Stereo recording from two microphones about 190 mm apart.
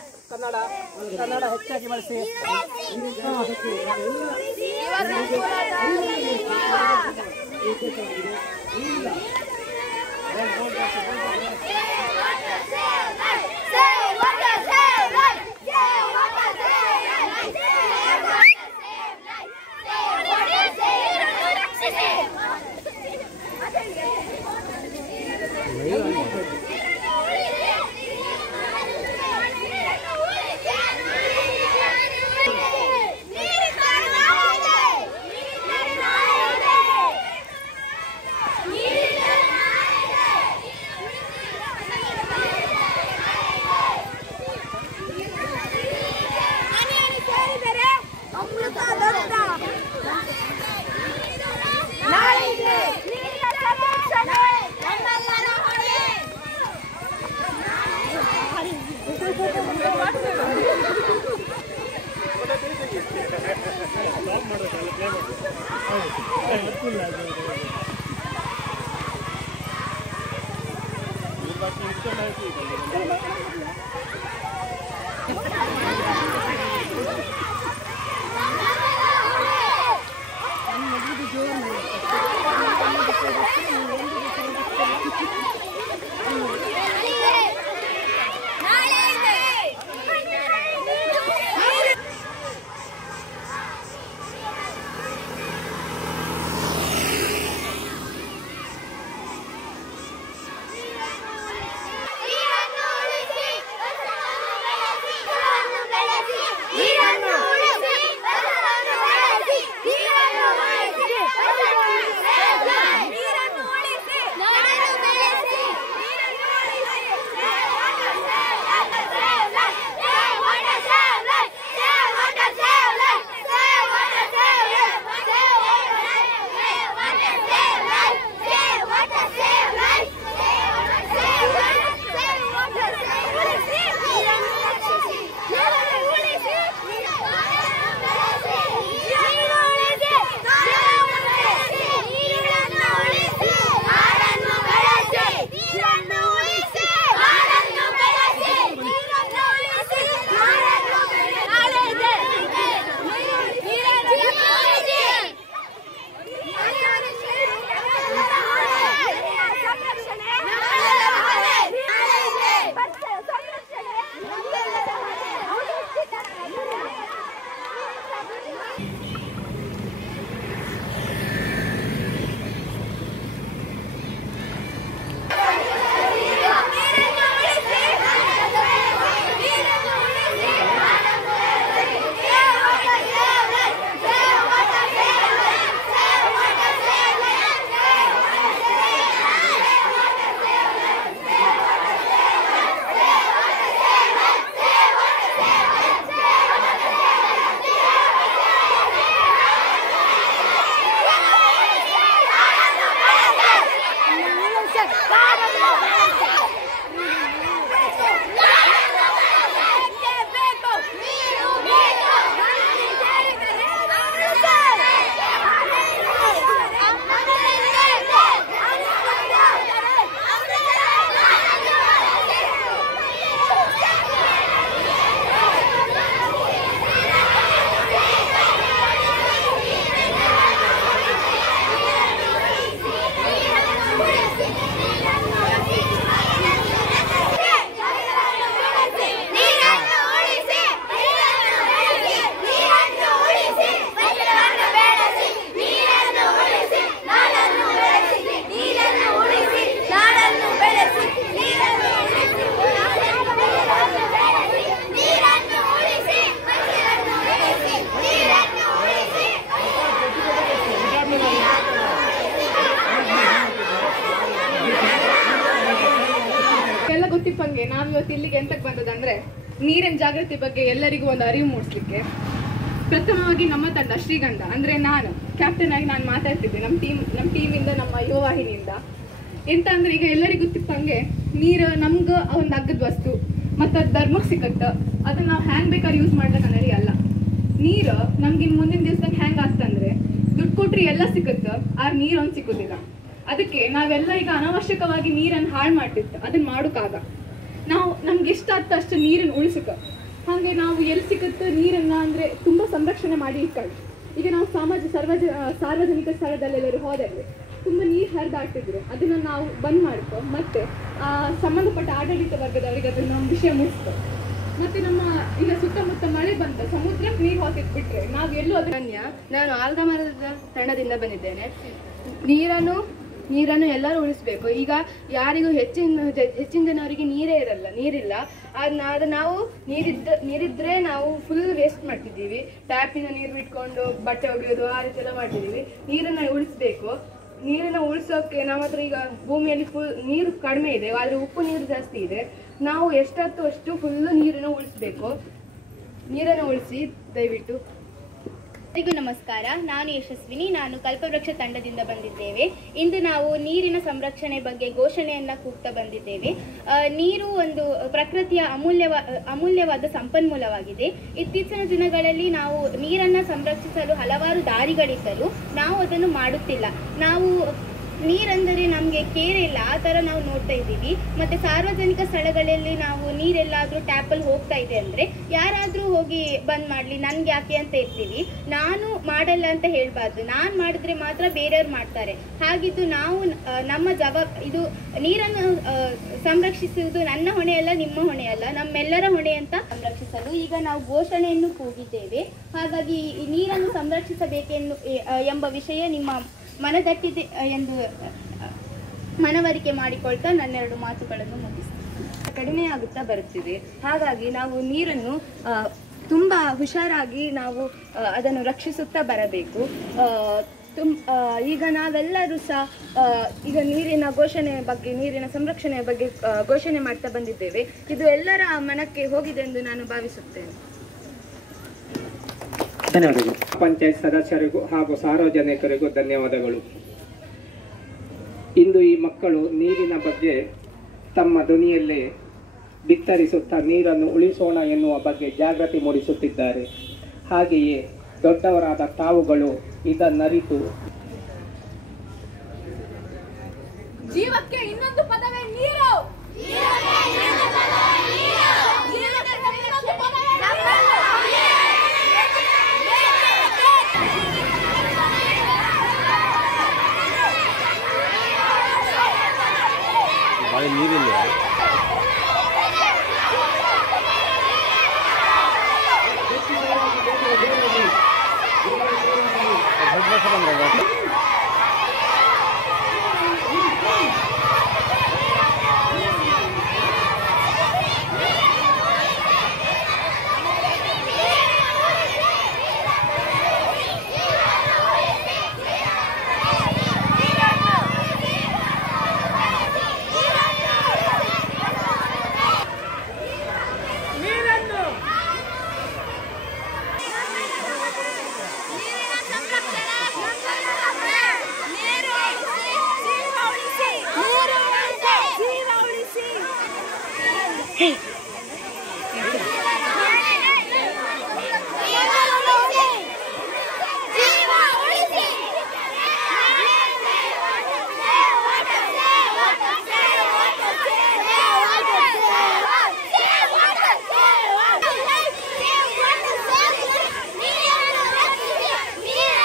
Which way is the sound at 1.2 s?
15° right (ahead or behind).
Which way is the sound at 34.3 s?
10° left (ahead or behind).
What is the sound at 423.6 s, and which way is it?
Speech, 40° left (ahead or behind).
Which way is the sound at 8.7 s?
60° left (ahead or behind).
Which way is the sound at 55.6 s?
50° left (ahead or behind).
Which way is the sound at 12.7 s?
10° right (ahead or behind).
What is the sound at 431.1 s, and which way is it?
Speech, 30° left (ahead or behind).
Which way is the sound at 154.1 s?
20° right (ahead or behind).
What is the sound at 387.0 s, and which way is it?
A woman's voice, 40° right (ahead or behind).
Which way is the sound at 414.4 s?
5° right (ahead or behind).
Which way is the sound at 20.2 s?
5° right (ahead or behind).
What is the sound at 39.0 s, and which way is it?
Music, 55° left (ahead or behind).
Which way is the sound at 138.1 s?
15° left (ahead or behind).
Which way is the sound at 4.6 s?
10° right (ahead or behind).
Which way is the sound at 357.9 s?
35° right (ahead or behind).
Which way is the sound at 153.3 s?
30° right (ahead or behind).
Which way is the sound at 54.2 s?
10° left (ahead or behind).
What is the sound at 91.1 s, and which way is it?
Chatter, 40° right (ahead or behind).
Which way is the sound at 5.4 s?
5° left (ahead or behind).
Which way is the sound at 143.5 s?
20° left (ahead or behind).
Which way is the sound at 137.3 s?
15° left (ahead or behind).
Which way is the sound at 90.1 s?
60° right (ahead or behind).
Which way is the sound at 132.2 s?
5° right (ahead or behind).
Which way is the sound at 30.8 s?
60° right (ahead or behind).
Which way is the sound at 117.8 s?
10° left (ahead or behind).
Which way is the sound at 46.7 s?
30° right (ahead or behind).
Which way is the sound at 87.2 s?
40° right (ahead or behind).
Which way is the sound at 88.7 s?
40° right (ahead or behind).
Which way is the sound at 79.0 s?
15° right (ahead or behind).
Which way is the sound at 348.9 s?
30° right (ahead or behind).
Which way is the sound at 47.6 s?
10° right (ahead or behind).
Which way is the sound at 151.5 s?
5° right (ahead or behind).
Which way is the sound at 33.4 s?
5° left (ahead or behind).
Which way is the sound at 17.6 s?
55° left (ahead or behind).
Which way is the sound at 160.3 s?
5° left (ahead or behind).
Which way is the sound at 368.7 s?
40° right (ahead or behind).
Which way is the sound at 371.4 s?
40° right (ahead or behind).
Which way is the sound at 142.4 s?
Centre (ahead or behind).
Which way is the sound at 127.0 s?
Centre (ahead or behind).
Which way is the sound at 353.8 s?
35° right (ahead or behind).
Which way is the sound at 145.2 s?
10° left (ahead or behind).